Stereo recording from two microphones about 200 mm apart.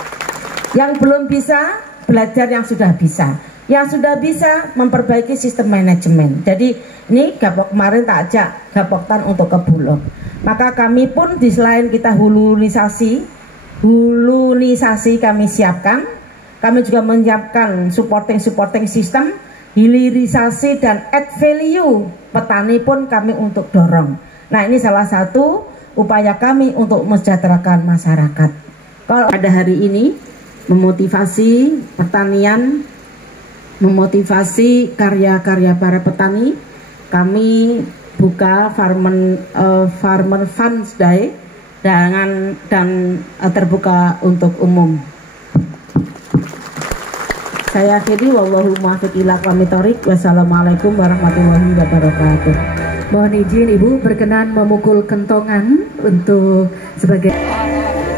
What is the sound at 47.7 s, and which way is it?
Speech, 50° left (ahead or behind).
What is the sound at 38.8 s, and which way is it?
Speech, 50° left (ahead or behind).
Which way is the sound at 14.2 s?
50° left (ahead or behind).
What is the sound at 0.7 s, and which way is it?
A woman's voice, 50° left (ahead or behind).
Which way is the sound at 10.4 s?
50° left (ahead or behind).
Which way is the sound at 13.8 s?
55° left (ahead or behind).